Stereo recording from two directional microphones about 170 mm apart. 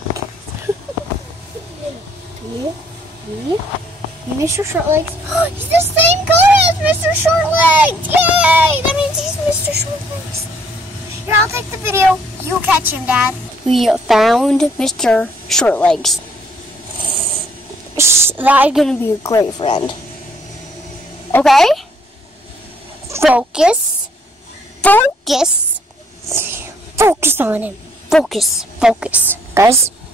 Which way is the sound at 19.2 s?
20° left (ahead or behind).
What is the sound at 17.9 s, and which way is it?
A woman's voice, 15° right (ahead or behind).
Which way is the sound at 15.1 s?
5° left (ahead or behind).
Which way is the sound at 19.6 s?
35° left (ahead or behind).